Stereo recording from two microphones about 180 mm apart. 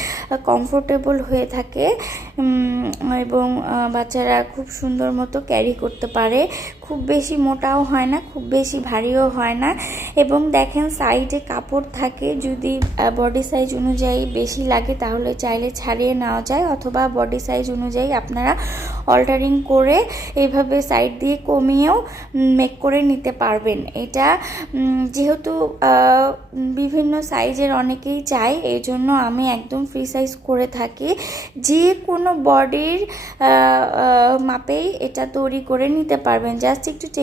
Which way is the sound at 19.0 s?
20° right (ahead or behind).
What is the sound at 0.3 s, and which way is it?
A woman's voice, 20° right (ahead or behind).